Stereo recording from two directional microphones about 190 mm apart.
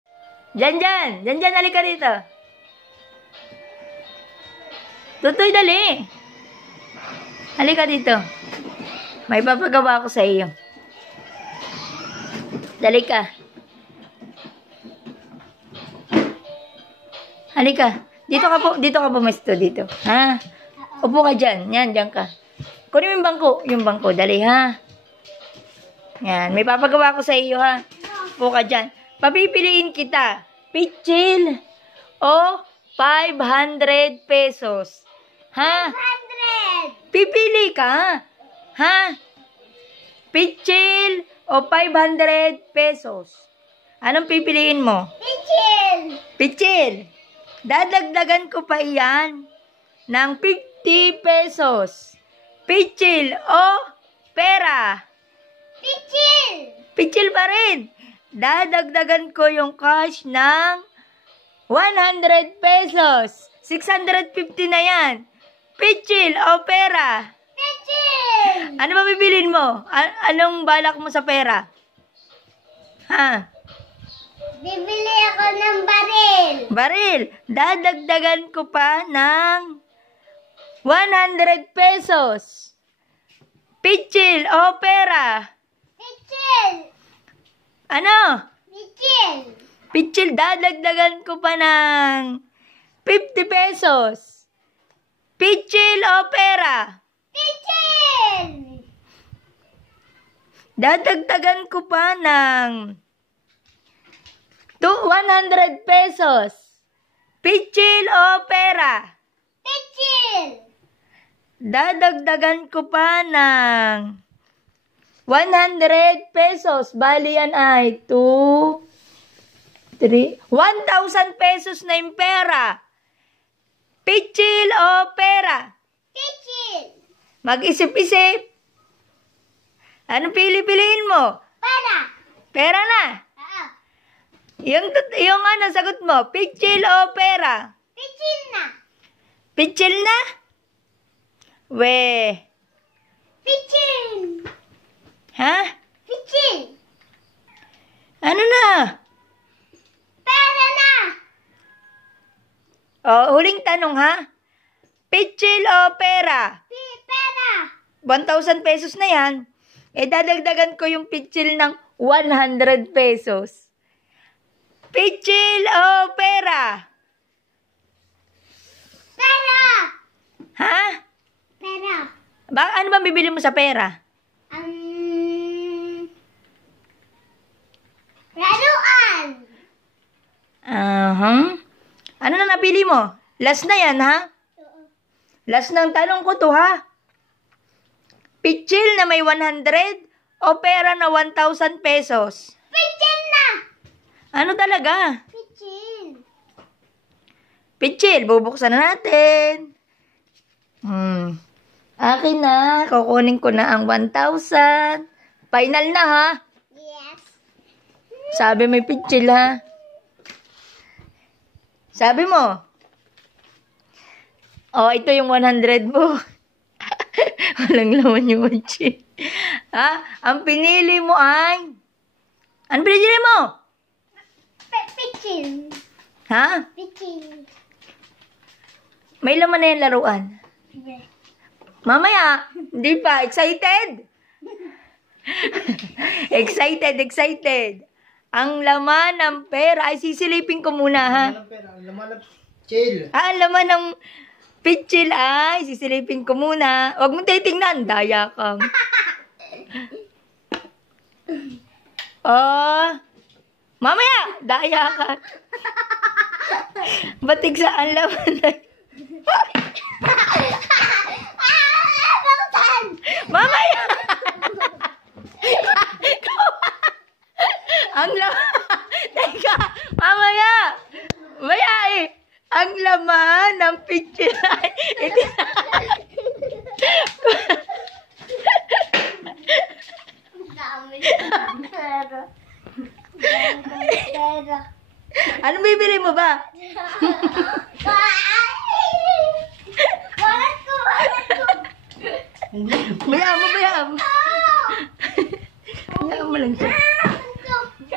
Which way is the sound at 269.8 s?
5° left (ahead or behind).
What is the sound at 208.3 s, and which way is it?
A woman's voice, 10° right (ahead or behind).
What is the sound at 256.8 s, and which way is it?
A woman's voice, 15° left (ahead or behind).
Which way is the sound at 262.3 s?
25° right (ahead or behind).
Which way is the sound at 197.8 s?
Centre (ahead or behind).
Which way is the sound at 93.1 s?
5° right (ahead or behind).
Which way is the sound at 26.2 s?
5° right (ahead or behind).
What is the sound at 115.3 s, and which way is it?
A woman's voice, 5° right (ahead or behind).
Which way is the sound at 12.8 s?
5° right (ahead or behind).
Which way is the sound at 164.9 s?
Centre (ahead or behind).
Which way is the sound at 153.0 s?
5° right (ahead or behind).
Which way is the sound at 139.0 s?
5° right (ahead or behind).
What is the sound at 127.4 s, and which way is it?
A woman's voice, 5° right (ahead or behind).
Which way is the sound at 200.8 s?
10° left (ahead or behind).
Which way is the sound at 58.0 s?
10° left (ahead or behind).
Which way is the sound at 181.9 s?
Centre (ahead or behind).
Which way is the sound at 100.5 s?
10° left (ahead or behind).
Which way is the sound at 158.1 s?
Centre (ahead or behind).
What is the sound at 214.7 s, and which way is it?
A woman's voice, 5° right (ahead or behind).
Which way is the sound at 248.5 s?
20° right (ahead or behind).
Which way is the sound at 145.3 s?
Centre (ahead or behind).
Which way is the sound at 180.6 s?
5° right (ahead or behind).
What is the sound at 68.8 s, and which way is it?
A woman's voice, 10° right (ahead or behind).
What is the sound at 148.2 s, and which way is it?
A woman's voice, 5° right (ahead or behind).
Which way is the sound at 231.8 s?
10° right (ahead or behind).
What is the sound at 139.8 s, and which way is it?
A woman's voice, centre (ahead or behind).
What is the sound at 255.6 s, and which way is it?
Giggle, 15° right (ahead or behind).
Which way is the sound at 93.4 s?
15° right (ahead or behind).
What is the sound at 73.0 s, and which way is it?
A woman's voice, 5° right (ahead or behind).